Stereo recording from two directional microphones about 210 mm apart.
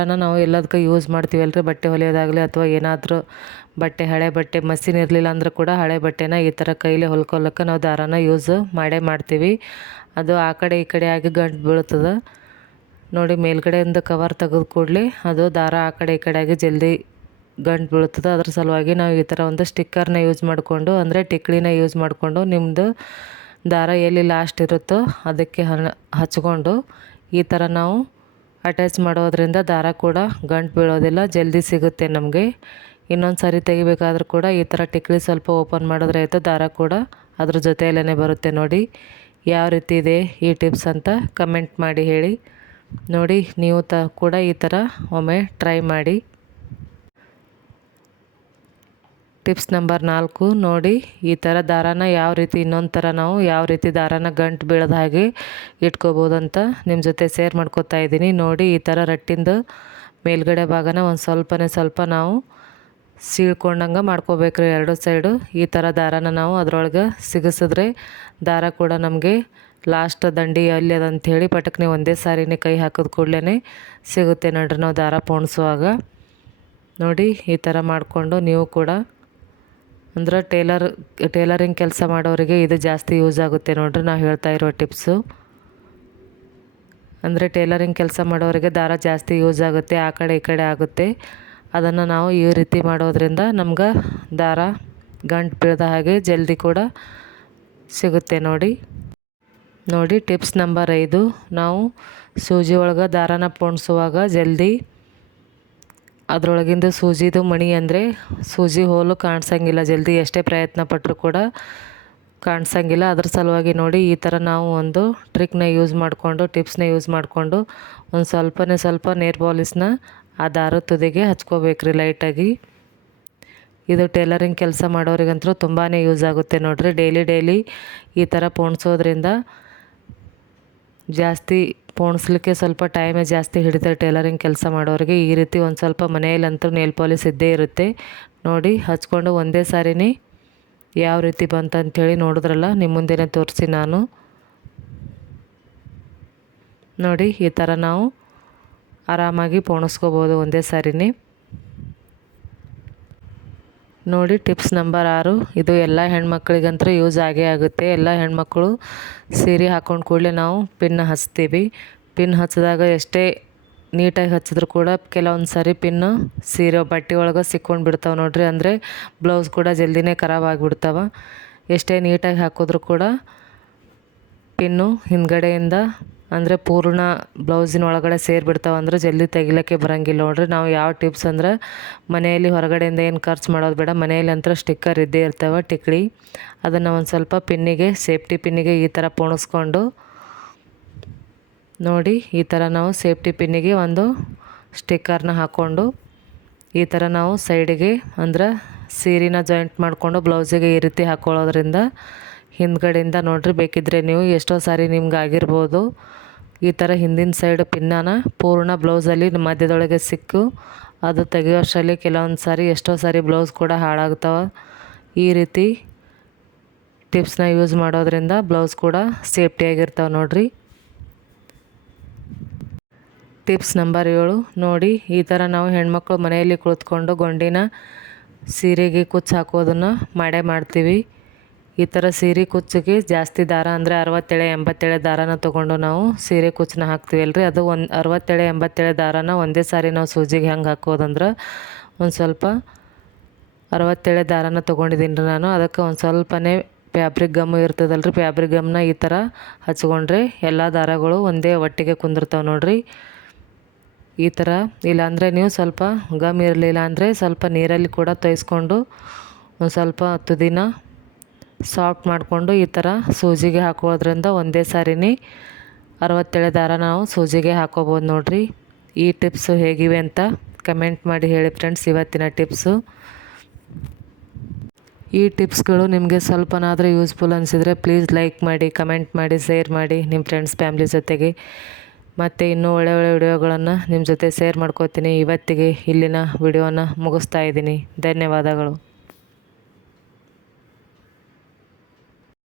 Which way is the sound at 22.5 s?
45° right (ahead or behind).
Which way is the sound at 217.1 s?
50° right (ahead or behind).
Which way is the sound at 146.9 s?
45° right (ahead or behind).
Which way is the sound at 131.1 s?
50° right (ahead or behind).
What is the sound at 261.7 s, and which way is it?
Speech, 45° right (ahead or behind).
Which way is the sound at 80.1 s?
50° right (ahead or behind).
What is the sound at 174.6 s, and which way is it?
A woman's voice, 50° right (ahead or behind).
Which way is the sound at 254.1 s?
50° right (ahead or behind).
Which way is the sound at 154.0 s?
50° right (ahead or behind).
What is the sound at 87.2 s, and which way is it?
Speech, 50° right (ahead or behind).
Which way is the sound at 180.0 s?
50° right (ahead or behind).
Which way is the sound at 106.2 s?
50° right (ahead or behind).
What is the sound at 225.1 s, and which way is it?
Speech, 50° right (ahead or behind).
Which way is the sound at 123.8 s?
50° right (ahead or behind).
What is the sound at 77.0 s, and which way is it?
Speech, 50° right (ahead or behind).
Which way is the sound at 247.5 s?
45° right (ahead or behind).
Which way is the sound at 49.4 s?
45° right (ahead or behind).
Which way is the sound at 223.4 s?
50° right (ahead or behind).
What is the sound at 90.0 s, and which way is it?
Speech, 50° right (ahead or behind).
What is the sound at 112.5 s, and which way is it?
A woman's voice, 50° right (ahead or behind).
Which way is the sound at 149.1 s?
50° right (ahead or behind).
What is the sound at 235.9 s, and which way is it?
Speech, 40° right (ahead or behind).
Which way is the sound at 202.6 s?
50° right (ahead or behind).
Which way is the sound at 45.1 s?
50° right (ahead or behind).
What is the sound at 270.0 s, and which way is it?
A woman's voice, 50° right (ahead or behind).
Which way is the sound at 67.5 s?
50° right (ahead or behind).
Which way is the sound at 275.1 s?
50° right (ahead or behind).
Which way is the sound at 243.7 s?
50° right (ahead or behind).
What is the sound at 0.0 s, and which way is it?
Speech, 50° right (ahead or behind).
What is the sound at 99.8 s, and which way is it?
Speech, 45° right (ahead or behind).